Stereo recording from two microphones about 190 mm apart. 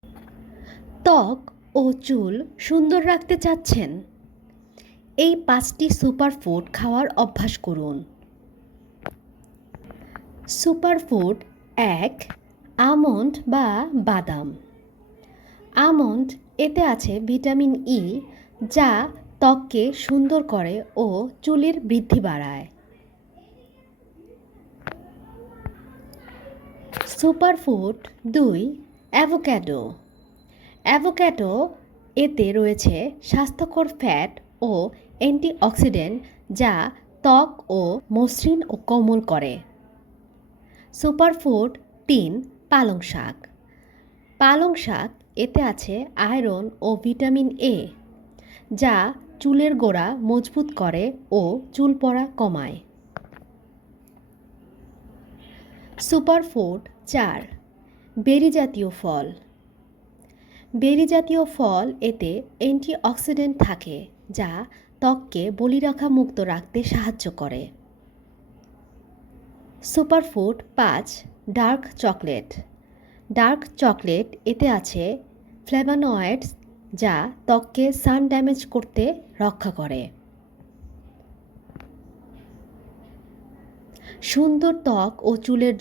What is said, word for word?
ত্বক ও চুল সুন্দর রাখতে চাচ্ছেন? এই পাঁচটি সুপারফুড খাওয়ার অভ্যাস করুন। সুপারফুড এক, আমন্ড বা বাদাম। আমন্ড এতে আছে ভিটামিন ই, যা ত্বককে সুন্দর করে ও চুলের বৃদ্ধি বাড়ায়। সুপারফুড দুই, অ্যাভোক্যাডো। অ্যাভোক্যাডো এতে রয়েছে স্বাস্থ্যকর ফ্যাট ও অ্যান্টিঅক্সিডেন্ট, যা ত্বক ও মসৃণ ও কোমল করে। সুপারফুড তিন, পালং শাক। পালং শাক এতে আছে আয়রন ও ভিটামিন এ, যা চুলের গোড়া মজবুত করে ও চুল পড়া কমায়। সুপারফুড চার, বেরি জাতীয় ফল। বেরি জাতীয় ফল এতে অ্যান্টিঅক্সিডেন্ট থাকে, যা ত্বককে বলিরেখা মুক্ত রাখতে সাহায্য করে। সুপারফুড পাঁচ, ডার্ক চকলেট। ডার্ক চকলেট এতে আছে ফ্লেভানয়েডস, যা ত্বককে সান ড্যামেজ করতে রক্ষা করে। সুন্দর ত্বক ও চুলের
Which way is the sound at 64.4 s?
40° right (ahead or behind).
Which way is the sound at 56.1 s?
35° right (ahead or behind).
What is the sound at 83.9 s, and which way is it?
A woman's voice, 40° right (ahead or behind).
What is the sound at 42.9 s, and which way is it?
A woman's voice, 35° right (ahead or behind).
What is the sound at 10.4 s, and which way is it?
A woman's voice, 40° right (ahead or behind).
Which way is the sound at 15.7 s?
35° right (ahead or behind).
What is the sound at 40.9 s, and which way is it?
A woman's voice, 35° right (ahead or behind).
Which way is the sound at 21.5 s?
35° right (ahead or behind).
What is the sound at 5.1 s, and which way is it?
A woman's voice, 45° right (ahead or behind).